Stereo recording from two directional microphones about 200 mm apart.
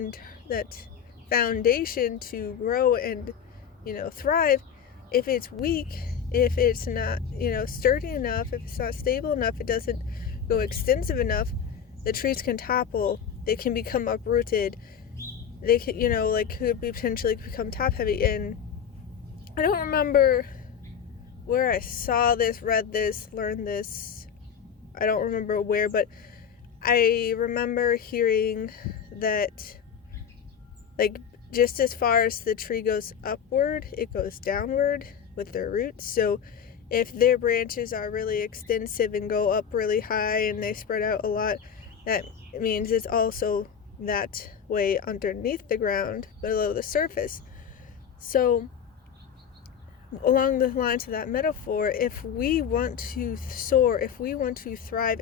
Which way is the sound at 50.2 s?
45° left (ahead or behind).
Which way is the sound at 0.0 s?
45° left (ahead or behind).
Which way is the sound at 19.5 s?
45° left (ahead or behind).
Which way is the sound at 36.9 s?
45° left (ahead or behind).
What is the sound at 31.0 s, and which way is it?
Speech, 45° left (ahead or behind).